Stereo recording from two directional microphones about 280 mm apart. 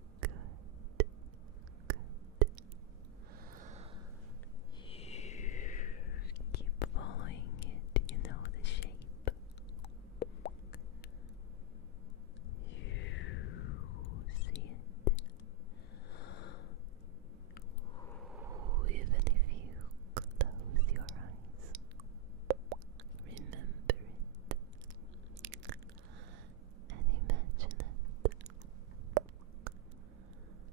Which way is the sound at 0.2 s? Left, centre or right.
Right.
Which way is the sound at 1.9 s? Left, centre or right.
Right.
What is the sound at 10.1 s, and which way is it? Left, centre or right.
Plop, left.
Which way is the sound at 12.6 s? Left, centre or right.
Left.